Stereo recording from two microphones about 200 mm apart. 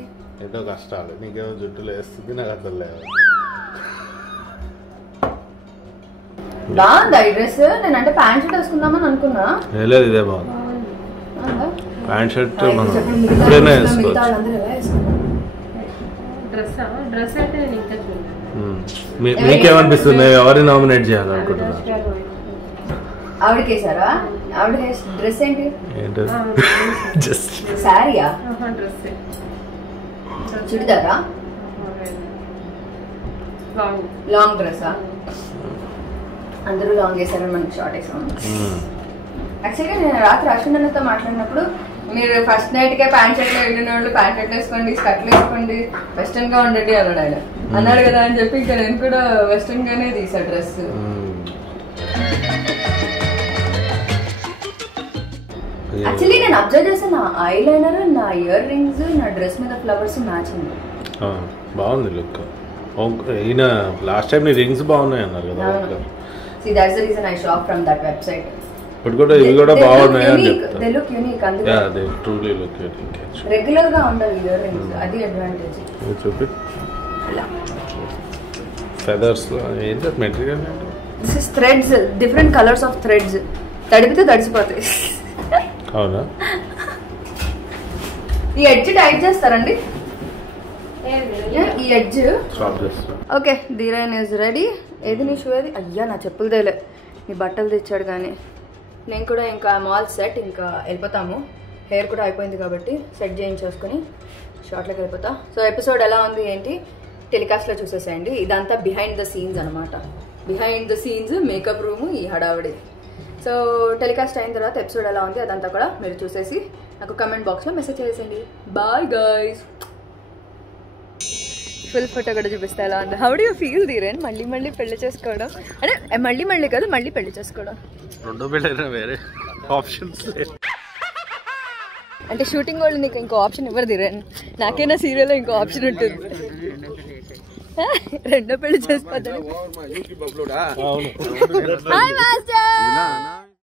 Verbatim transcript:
ఏదో కష్టాలు నీకేదో జుట్టులో వేస్తుంది నాకు అసలు లేదు. బాగుందా ఈ డ్రెస్? నేను అంటే ప్యాంట్ షర్ట్ వేసుకుందామని అనుకున్నా. లేదు ఇదే బాగుంది. ప్యాంట్ షర్ట్ ఎప్పుడైనా వేసుకోవచ్చు. మీకేమనిపిస్తుంది? ఎవరిని నామినేట్ చేయాలనుకుంటున్నారు? ఆవిడకేసారా? ఆవిడ డ్రెస్ ఏంటి? జస్ట్ సారీయా? చుడిదారా? లాంగ్ డ్రెస్సా? అందరూ లాంగ్ వేసారని మనకి షార్ట్ వేసాం. యాక్చువల్గా నేను రాత్రి అశ్విన్ అన్నతో మాట్లాడినప్పుడు మీరు ఫస్ట్ నైట్ కే ప్యాంట్ షర్ట్ లో వెళ్ళిన వాళ్ళు ప్యాంట్ షర్ట్ వేసుకోండి, స్కర్ట్లు వేసుకోండి, వెస్టర్న్ గా ఉండండి అన్నాడు ఆయన. అన్నాడు కదా అని చెప్పి ఇంకా నేను కూడా వెస్టర్న్ గానే తీసా డ్రెస్. యాక్చువల్లీ నేను అబ్జర్వ్ చేస్తాను, నా ఐ లైనర్, నా ఇయర్ రింగ్స్, నా డ్రెస్ మీద ఫ్లవర్స్ మ్యాచింగ్ బాగుంది లుక్. ఈయన లాస్ట్ టైం నీ రింగ్స్ బాగున్నాయి అన్నారు కదా. See, that's the reason I shop from that website. But కూడా ఇవి కూడా బాగున్నాయి అని చెప్తారు. They look unique అందుకే. Yeah, they truly look unique. Regular గా ఉండాలి ఇయర్ రింగ్స్, అది అడ్వాంటేజ్. చూపి అలా ఫెదర్స్ లో ఏంటి మెటీరియల్ అంటే? This is threads, different colors of threads. తడిపితే తడిసిపోతాయి. అవునా? ఈ ఎడ్జ్ టైట్ చేస్తారండి? ఈ ఎడ్జ్ ఓకే. ధీరైన్ is ready. ఏది నీ షూ? ఏది? అయ్యా నా చెప్పులు తేలే, నీ బట్టలు తెచ్చాడు. కానీ నేను కూడా ఇంకా మాల్ సెట్, ఇంకా వెళ్ళిపోతాము. హెయిర్ కూడా అయిపోయింది కాబట్టి సెట్ చేయించేసుకుని షార్ట్లోకి వెళ్ళిపోతా. సో ఎపిసోడ్ ఎలా ఉంది ఏంటి టెలికాస్ట్లో చూసేసేయండి. ఇదంతా బిహైండ్ ద సీన్స్ అనమాట. Behind the scenes makeup room, ఈ హడావిడి. సో టెలికాస్ట్ అయిన తర్వాత ఎపిసోడ్ ఎలా ఉంది అదంతా కూడా మీరు చూసేసి నాకు కమెంట్ బాక్స్లో మెసేజ్ చేసేయండి. Bye guys. ఫుల్ ఫోటో కూడా చూపిస్తా ఎలా ఉంది. How do you feel Dhiren? మళ్ళీ మళ్ళీ పెళ్లి చేసుకోవడం అంటే మళ్ళీ మళ్ళీ కాదు, మళ్ళీ పెళ్లి చేసుకోవడం. రెండో పెళ్ళైనా వేరే ఆప్షన్స్ అంటే షూటింగ్ వాళ్ళు నీకు ఇంకో ఆప్షన్ ఇవ్వరు ధీరేన్. నాకైనా సీరియల్లో ఇంకో ఆప్షన్ ఉంటుంది. రెండో పెళ్లి చేసుకోవద్దని.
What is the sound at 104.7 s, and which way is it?
A woman's voice, 25° left (ahead or behind).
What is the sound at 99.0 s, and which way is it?
A woman's voice, 25° left (ahead or behind).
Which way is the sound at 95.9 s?
10° left (ahead or behind).